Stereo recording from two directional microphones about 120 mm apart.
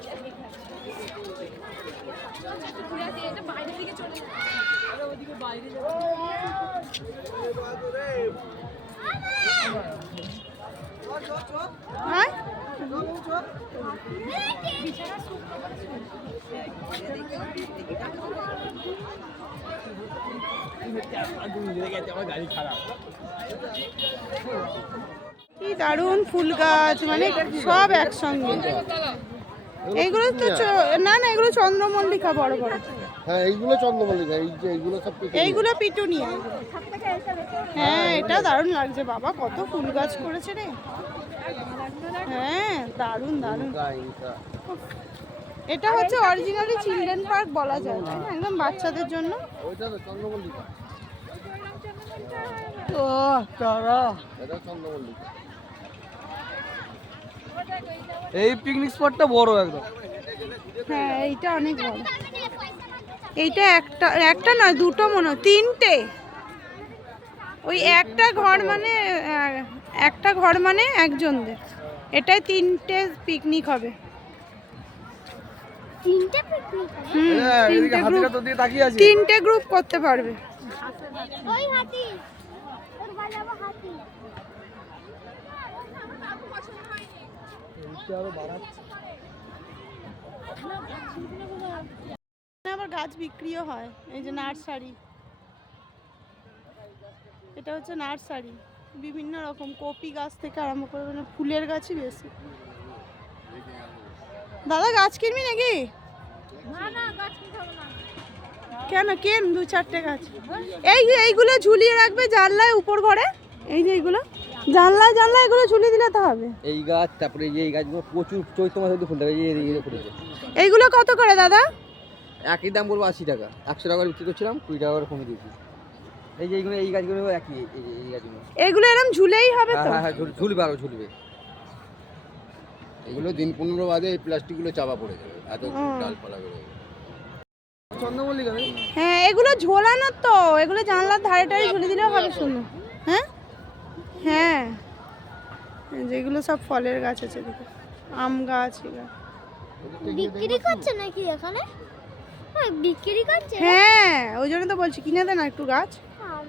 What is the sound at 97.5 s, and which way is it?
Speech, 5° left (ahead or behind).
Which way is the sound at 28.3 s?
30° right (ahead or behind).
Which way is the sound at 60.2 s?
20° left (ahead or behind).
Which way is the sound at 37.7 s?
5° left (ahead or behind).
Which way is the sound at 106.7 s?
10° left (ahead or behind).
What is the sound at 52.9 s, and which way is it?
Speech, 10° left (ahead or behind).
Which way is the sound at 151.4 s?
35° left (ahead or behind).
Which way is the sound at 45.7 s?
Centre (ahead or behind).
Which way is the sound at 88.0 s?
40° right (ahead or behind).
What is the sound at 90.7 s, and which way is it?
Speech, 35° left (ahead or behind).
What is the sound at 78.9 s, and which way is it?
Speech, centre (ahead or behind).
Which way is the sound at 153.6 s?
10° left (ahead or behind).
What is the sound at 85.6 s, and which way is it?
Chatter, 20° right (ahead or behind).